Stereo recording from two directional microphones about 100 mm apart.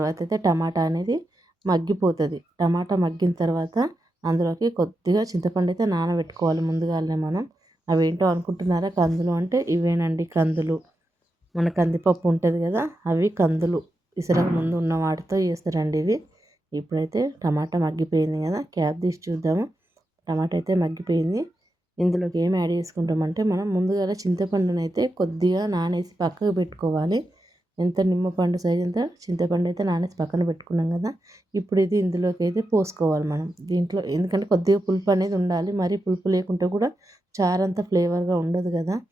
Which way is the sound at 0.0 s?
30° right (ahead or behind).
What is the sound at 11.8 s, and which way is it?
Speech, 25° right (ahead or behind).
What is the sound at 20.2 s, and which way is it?
Speech, 40° right (ahead or behind).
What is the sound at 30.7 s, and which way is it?
Speech, 35° right (ahead or behind).